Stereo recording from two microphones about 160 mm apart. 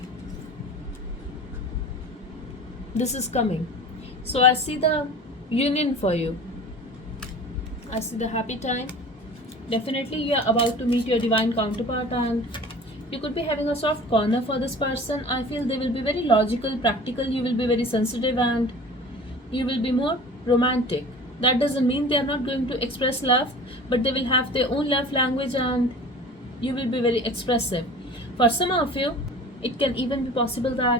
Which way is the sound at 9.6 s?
35° left (ahead or behind).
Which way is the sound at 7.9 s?
45° left (ahead or behind).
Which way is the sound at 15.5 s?
35° left (ahead or behind).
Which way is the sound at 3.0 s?
45° left (ahead or behind).